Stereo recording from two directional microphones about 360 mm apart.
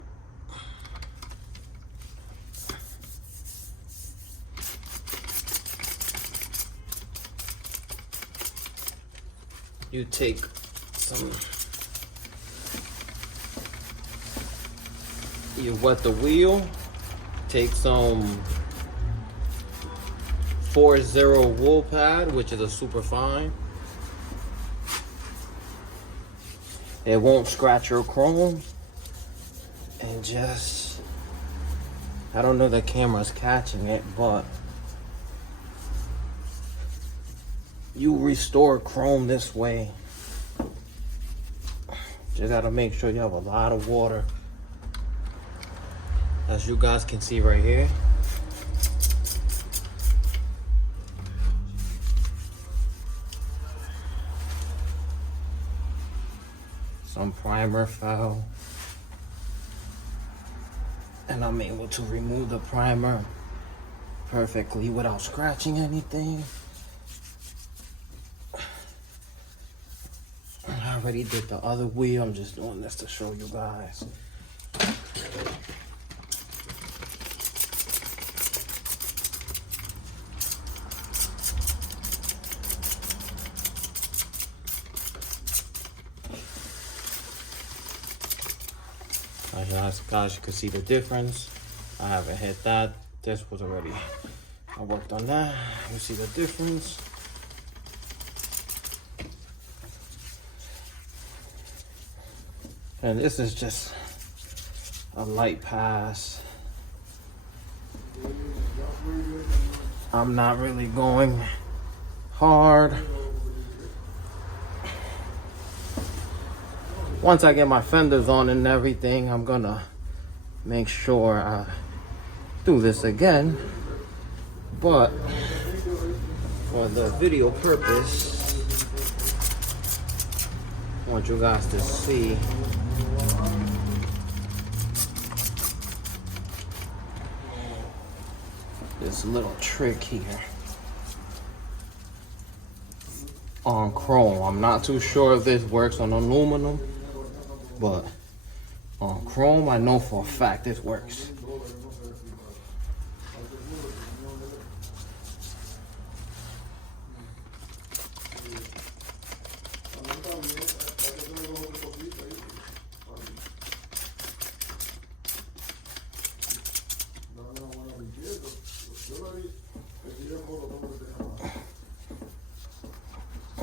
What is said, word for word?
You take some, you wet the wheel, take some four zero wool pad, which is a super fine. It won't scratch your chrome. And just, I don't know if the camera's catching it, but you restore chrome this way. You gotta make sure you have a lot of water. As you guys can see right here. Some primer fell. And I'm able to remove the primer perfectly without scratching anything. I already did the other wheel. I'm just doing this to show you guys. As guys, you can see the difference. I haven't hit that. This was already, I worked on that. You see the difference. And this is just a light pass. I'm not really going hard. Once I get my fenders on and everything, I'm gonna make sure I do this again. But for the video purpose, I want you guys to see this little trick here on chrome. I'm not too sure if this works on aluminum, but on chrome, I know for a fact this works.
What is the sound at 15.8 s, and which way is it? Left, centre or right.
Speech, centre.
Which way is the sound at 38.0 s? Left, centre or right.
Centre.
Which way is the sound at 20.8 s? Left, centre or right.
Centre.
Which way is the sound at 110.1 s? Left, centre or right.
Centre.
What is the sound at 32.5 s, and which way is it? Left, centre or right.
Speech, centre.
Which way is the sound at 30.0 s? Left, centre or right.
Centre.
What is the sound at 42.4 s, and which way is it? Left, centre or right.
Speech, centre.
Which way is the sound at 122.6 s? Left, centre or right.
Centre.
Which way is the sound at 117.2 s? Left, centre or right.
Centre.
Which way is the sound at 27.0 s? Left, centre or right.
Centre.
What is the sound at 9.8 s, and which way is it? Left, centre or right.
Speech, centre.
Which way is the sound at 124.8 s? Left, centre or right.
Centre.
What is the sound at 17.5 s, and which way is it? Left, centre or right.
Speech, centre.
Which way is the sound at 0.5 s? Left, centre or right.
Centre.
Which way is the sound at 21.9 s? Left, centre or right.
Centre.